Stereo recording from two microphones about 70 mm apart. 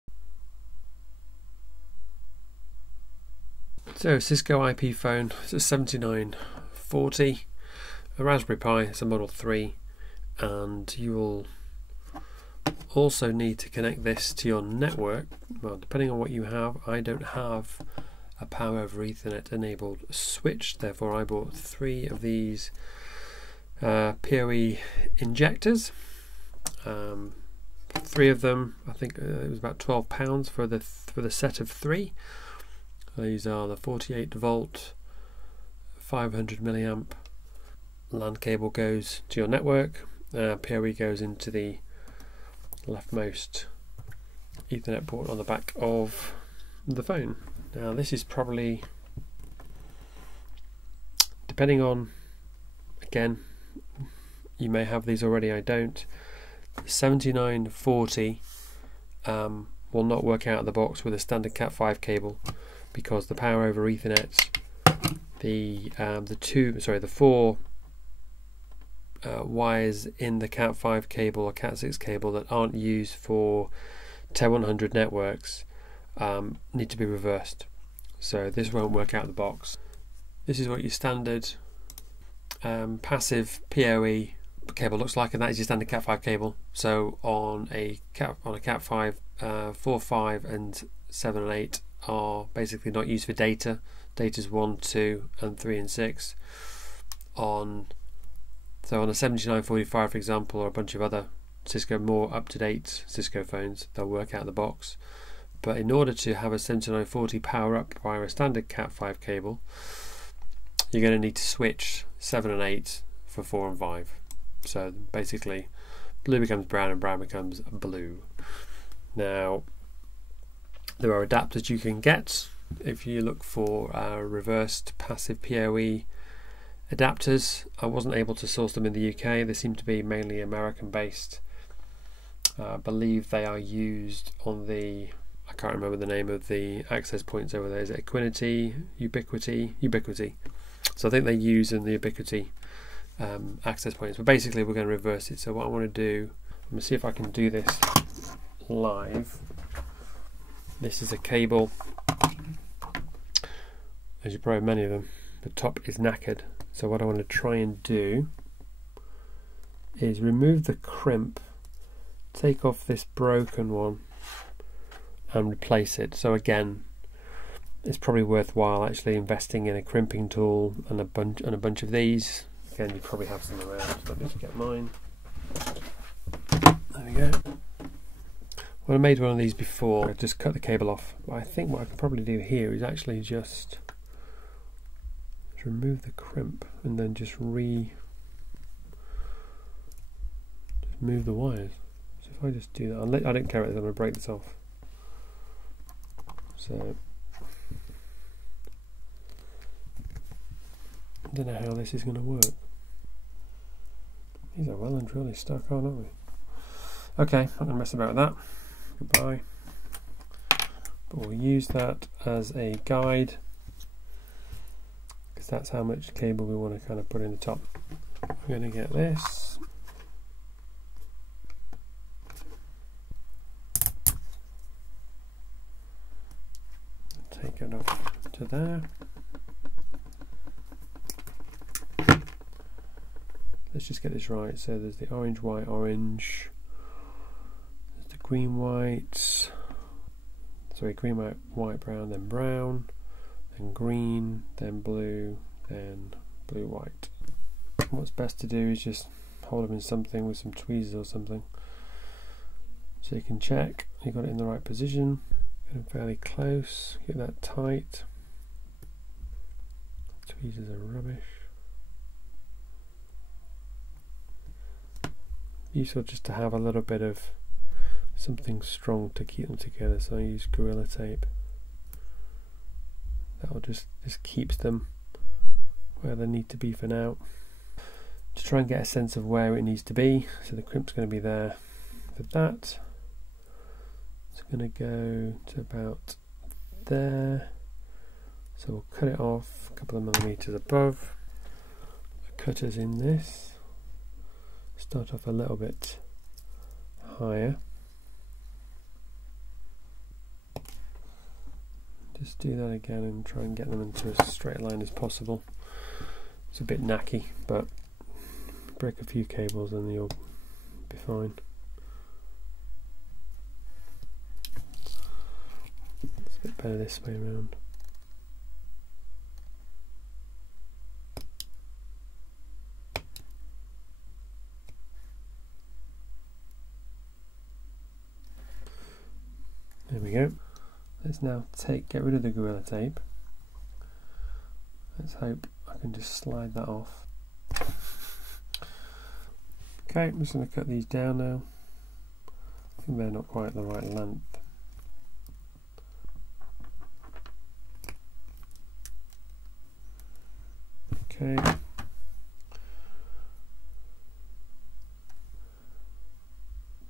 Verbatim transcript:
So Cisco I P phone, it's a seventy-nine forty, a Raspberry Pi, it's a Model three, and you will also need to connect this to your network. Well, depending on what you have, I don't have a Power over Ethernet enabled switch, therefore I bought three of these uh, PoE injectors. Um, three of them, I think uh, it was about twelve pounds for the th for the set of three. These are the forty-eight volt, five hundred milliamp LAN cable goes to your network. Uh, PoE goes into the leftmost Ethernet port on the back of the phone. Now this is probably, depending on, again, you may have these already, I don't. seventy-nine forty um, will not work out of the box with a standard cat five cable, because the Power over Ethernet, the um, the two sorry the four uh, wires in the cat five cable or cat six cable that aren't used for T E one hundred networks um, need to be reversed. So this won't work out of the box. This is what your standard um, passive PoE cable looks like, and that is your standard cat five cable. So on a cat on a cat five, uh, four, five, and seven and eight are basically not used for data. Data's one, two, and three and six. On so on a seventy-nine forty-five, for example, or a bunch of other Cisco more up-to-date Cisco phones, they'll work out of the box. But in order to have a seventy-nine forty power up via a standard cat five cable, you're going to need to switch seven and eight for four and five. So basically, blue becomes brown and brown becomes blue. Now, there are adapters you can get if you look for uh, reversed passive PoE adapters. I wasn't able to source them in the U K. They seem to be mainly American based. Uh, I believe they are used on the, I can't remember the name of the access points over there. Is it Equinity, Ubiquiti, Ubiquiti? So I think they use in the Ubiquiti um, access points. But basically we're going to reverse it. So what I want to do, I'm going to see if I can do this live. This is a cable, as you probably have many of them, the top is knackered. So what I want to try and do is remove the crimp, take off this broken one and replace it. So again, it's probably worthwhile actually investing in a crimping tool and a bunch and a bunch of these. Again, you probably have some around. So let me just get mine. There we go. Well, I made one of these before. I just cut the cable off. But I think what I could probably do here is actually just remove the crimp and then just re just move the wires. So if I just do that, I don't care if I'm going to break this off. So I don't know how this is going to work. These are well and truly stuck on, aren't we? Okay, I'm going to mess about with that. Goodbye. But we'll use that as a guide, because that's how much cable we want to kind of put in the top. We're going to get this. Take it up to there. Let's just get this right. So there's the orange, white, orange. There's the green, white. Sorry, green, white, white, brown, then brown, then green, then blue, then blue, white. What's best to do is just hold them in something with some tweezers or something, so you can check you got it in the right position. Get them fairly close, get that tight. Tweezers are rubbish. Useful just to have a little bit of something strong to keep them together, so I use Gorilla Tape. That'll just, just keeps them where they need to be for now. To try and get a sense of where it needs to be, so the crimp's going to be there for that. It's going to go to about there, so we'll cut it off a couple of millimeters above. The cutter's in this. Start off a little bit higher. Just do that again and try and get them into as straight a line as possible. It's a bit knacky, but break a few cables and you'll be fine. It's a bit better this way around. There we go. Let's now take get rid of the Gorilla Tape. Let's hope I can just slide that off. Okay, I'm just going to cut these down now. I think they're not quite the right length. Okay.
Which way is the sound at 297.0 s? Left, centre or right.
Right.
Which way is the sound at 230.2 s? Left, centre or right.
Right.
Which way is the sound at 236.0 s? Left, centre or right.
Right.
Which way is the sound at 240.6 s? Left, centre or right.
Right.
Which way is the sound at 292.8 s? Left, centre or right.
Right.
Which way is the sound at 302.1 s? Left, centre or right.
Right.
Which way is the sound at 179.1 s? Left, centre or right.
Centre.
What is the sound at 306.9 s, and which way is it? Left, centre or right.
Speech, right.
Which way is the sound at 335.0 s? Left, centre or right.
Right.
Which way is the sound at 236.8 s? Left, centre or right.
Right.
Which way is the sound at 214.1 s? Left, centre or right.
Right.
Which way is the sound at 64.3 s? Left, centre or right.
Right.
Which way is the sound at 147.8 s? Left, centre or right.
Right.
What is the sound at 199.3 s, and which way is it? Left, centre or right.
Insect, right.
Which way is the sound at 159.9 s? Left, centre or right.
Right.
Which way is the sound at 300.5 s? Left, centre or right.
Right.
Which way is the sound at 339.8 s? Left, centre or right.
Right.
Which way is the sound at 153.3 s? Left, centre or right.
Centre.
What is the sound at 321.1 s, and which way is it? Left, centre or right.
Clicking, right.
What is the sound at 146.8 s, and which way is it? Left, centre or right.
Speech, centre.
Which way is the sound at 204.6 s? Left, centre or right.
Right.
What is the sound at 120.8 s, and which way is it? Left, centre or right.
Speech, centre.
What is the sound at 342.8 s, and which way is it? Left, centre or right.
Speech, right.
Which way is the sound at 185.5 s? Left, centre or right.
Right.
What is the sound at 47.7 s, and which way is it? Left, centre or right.
Speech, centre.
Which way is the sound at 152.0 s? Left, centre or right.
Right.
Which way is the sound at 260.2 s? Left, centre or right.
Right.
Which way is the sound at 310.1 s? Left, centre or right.
Right.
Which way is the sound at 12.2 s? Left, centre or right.
Centre.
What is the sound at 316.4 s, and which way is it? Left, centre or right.
Speech, right.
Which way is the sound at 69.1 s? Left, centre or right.
Centre.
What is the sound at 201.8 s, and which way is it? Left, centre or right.
Speech, right.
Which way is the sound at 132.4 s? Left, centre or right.
Centre.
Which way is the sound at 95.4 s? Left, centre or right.
Centre.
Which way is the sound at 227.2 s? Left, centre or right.
Right.